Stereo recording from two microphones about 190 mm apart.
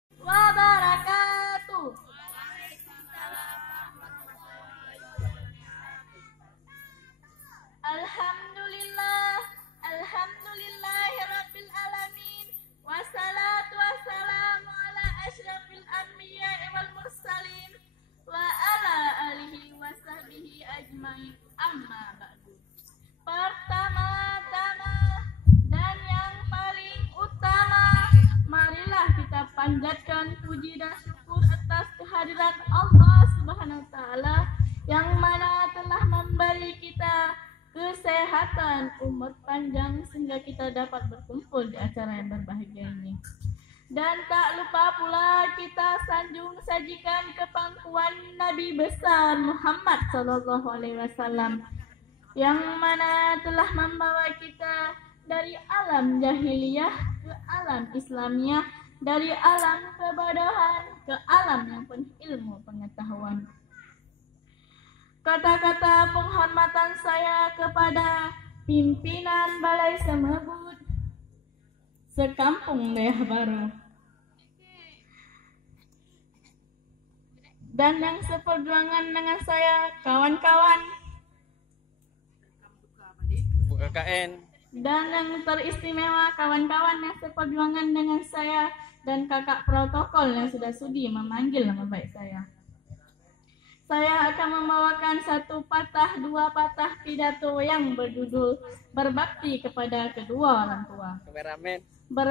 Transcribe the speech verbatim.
wabarakatuh. Alhamdulillah, alhamdulillahirabbil alamin. Wassalatu wassalamu ala asyrafil anbiya'i wal mursalin wa ala alihi wa sahbihi ajmain. Amma ba'du. Pertama-tama dan yang paling utama, marilah kita panjatkan puji dan syukur atas kehadiran Allah Subhanahu wa taala yang mana telah memberi kita kesehatan, umur panjang sehingga kita dapat berkumpul di acara yang berbahagia ini. Dan tak lupa pula kita sanjung sajikan kepangkuan Nabi besar Muhammad sallallahu alaihi wasallam yang mana telah membawa kita dari alam jahiliyah ke alam Islamiyah, dari alam kebodohan ke alam yang penuh ilmu pengetahuan. Kata-kata penghormatan saya kepada pimpinan Balai Semebut Sekampung Dayah Baru dan yang seperjuangan dengan saya, kawan-kawan U L K N, dan yang teristimewa kawan-kawan yang seperjuangan dengan saya dan kakak protokol yang sudah sudi memanggil nama baik saya. Saya akan membawakan satu patah dua patah pidato yang berjudul berbakti kepada kedua orang tua. Kameramen.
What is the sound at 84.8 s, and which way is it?
Music, 25° left (ahead or behind).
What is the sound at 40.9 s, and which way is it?
A woman's voice, 25° left (ahead or behind).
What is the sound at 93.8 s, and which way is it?
Music, 25° left (ahead or behind).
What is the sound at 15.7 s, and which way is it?
Music, 20° left (ahead or behind).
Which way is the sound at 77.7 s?
50° right (ahead or behind).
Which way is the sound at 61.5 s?
25° left (ahead or behind).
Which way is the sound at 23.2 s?
25° left (ahead or behind).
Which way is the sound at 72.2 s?
30° right (ahead or behind).